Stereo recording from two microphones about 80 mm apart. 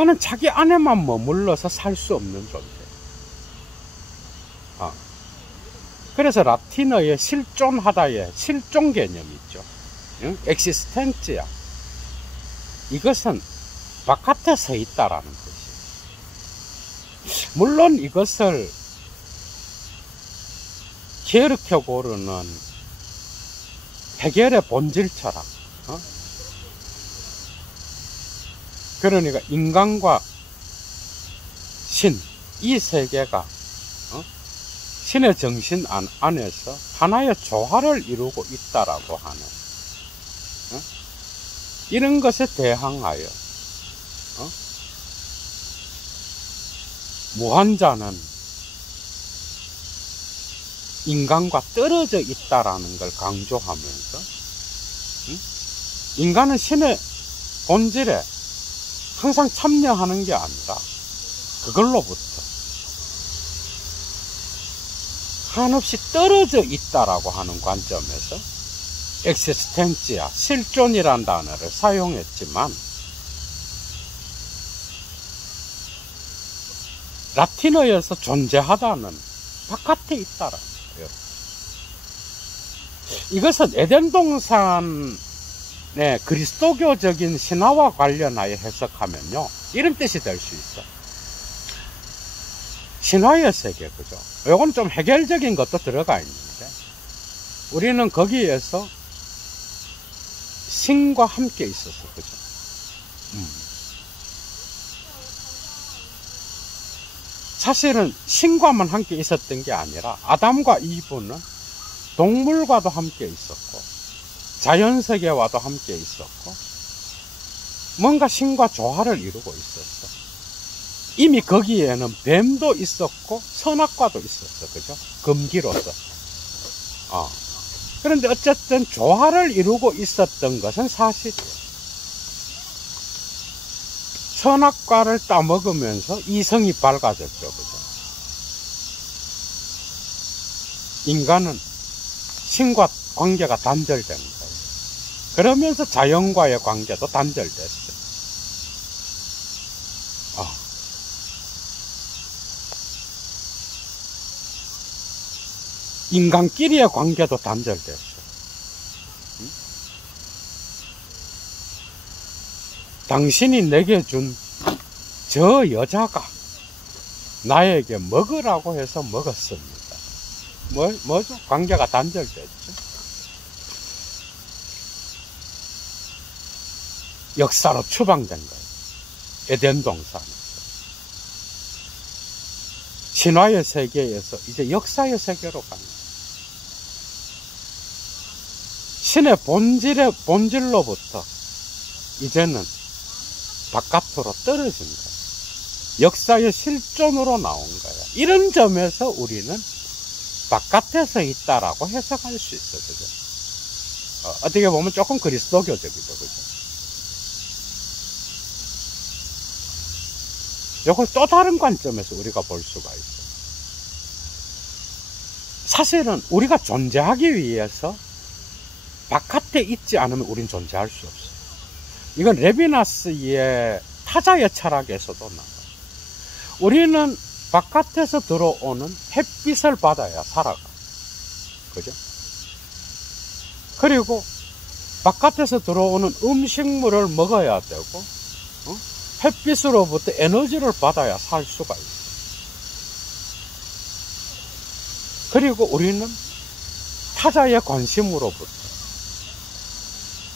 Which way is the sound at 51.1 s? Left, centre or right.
Centre.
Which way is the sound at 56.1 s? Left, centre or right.
Centre.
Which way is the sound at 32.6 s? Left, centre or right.
Centre.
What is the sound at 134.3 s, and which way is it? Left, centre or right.
Speech, centre.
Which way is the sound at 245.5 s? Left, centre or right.
Centre.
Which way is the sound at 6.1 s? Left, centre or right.
Centre.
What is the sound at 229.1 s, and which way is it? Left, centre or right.
Speech, centre.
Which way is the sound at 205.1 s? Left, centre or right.
Centre.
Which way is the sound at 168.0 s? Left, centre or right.
Centre.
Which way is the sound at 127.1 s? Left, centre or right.
Centre.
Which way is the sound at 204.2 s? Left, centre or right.
Centre.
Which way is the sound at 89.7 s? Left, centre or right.
Centre.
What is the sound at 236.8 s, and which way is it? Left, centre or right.
Speech, centre.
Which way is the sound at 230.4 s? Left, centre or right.
Centre.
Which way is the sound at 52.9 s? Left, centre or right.
Centre.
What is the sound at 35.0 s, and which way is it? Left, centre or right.
Speech, centre.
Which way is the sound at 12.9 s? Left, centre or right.
Centre.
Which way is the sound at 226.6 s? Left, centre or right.
Centre.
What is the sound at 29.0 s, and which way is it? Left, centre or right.
Speech, centre.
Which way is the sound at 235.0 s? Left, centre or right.
Right.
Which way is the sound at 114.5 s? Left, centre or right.
Centre.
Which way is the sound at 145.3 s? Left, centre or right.
Centre.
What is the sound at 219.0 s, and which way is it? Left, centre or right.
Cricket, centre.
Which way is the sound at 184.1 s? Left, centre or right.
Centre.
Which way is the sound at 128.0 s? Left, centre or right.
Centre.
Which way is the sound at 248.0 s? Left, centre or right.
Centre.